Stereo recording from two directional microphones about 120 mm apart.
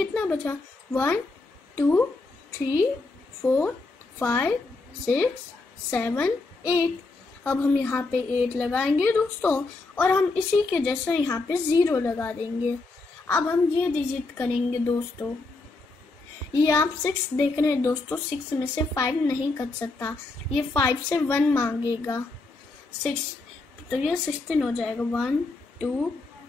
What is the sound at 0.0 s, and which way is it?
A woman's voice, 10° left (ahead or behind).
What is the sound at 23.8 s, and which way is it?
Speech, 5° left (ahead or behind).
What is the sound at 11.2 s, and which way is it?
A woman's voice, 25° left (ahead or behind).